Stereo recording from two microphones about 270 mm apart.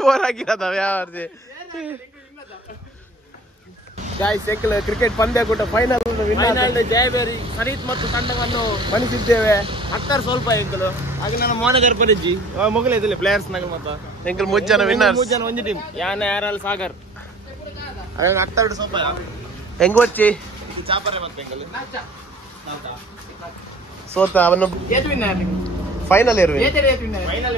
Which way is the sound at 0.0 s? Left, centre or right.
Centre.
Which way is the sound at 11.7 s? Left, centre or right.
Right.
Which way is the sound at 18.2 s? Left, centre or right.
Centre.